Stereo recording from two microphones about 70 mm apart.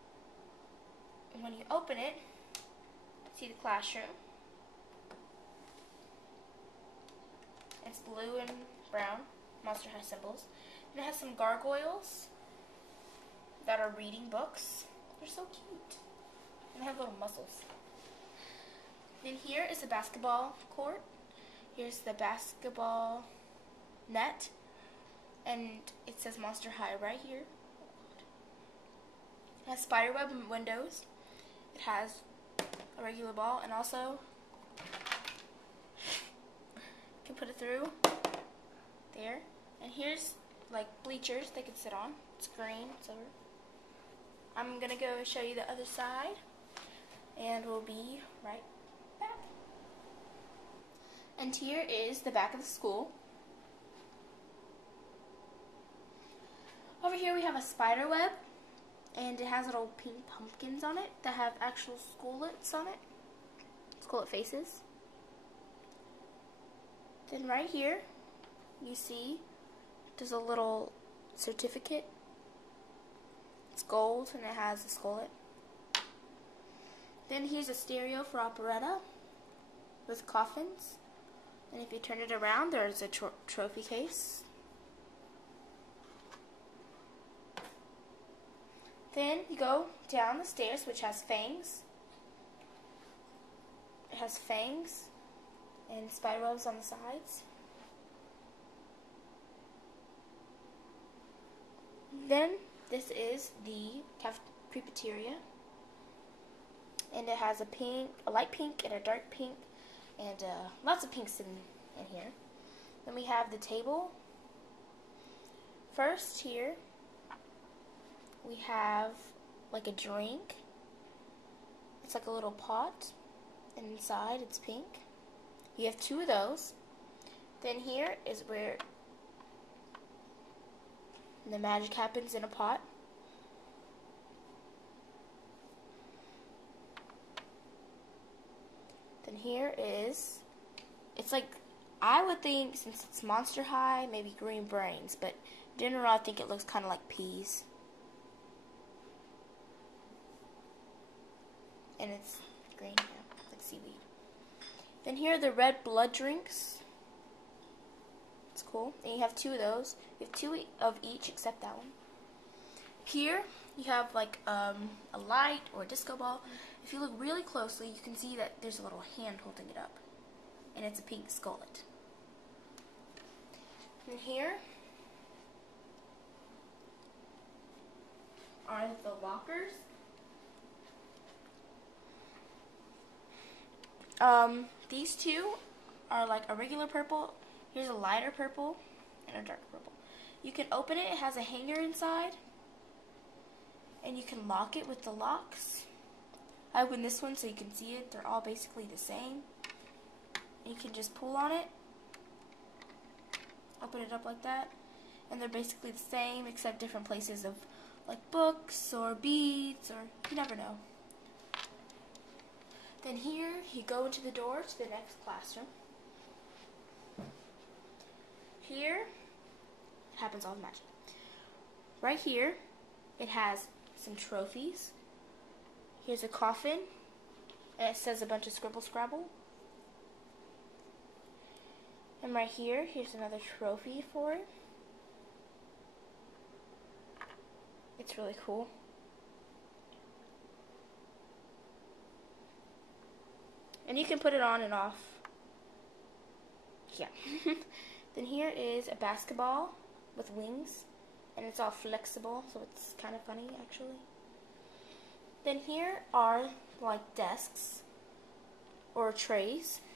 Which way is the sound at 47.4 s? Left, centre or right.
Right.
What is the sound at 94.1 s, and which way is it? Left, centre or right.
A woman's voice, left.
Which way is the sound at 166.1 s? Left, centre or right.
Left.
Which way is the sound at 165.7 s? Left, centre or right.
Left.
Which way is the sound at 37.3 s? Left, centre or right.
Centre.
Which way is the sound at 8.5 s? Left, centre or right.
Centre.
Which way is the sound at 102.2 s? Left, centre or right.
Left.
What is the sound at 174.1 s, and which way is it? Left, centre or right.
A woman's voice, left.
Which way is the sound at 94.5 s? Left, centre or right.
Left.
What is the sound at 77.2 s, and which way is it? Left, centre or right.
A woman's voice, left.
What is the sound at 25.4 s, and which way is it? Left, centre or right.
Speech, centre.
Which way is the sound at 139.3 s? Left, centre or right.
Left.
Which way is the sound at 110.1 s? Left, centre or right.
Left.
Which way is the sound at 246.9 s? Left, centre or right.
Right.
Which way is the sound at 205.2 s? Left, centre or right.
Right.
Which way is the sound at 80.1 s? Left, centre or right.
Left.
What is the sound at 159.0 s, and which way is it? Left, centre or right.
A woman's voice, left.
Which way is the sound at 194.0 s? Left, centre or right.
Right.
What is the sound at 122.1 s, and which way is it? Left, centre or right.
A woman's voice, left.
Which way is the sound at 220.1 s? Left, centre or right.
Right.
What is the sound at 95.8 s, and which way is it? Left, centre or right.
A woman's voice, left.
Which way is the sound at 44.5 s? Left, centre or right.
Centre.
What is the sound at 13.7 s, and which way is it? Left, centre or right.
A woman's voice, centre.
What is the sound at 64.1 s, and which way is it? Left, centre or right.
A woman's voice, left.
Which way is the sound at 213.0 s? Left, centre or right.
Right.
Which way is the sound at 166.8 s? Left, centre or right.
Left.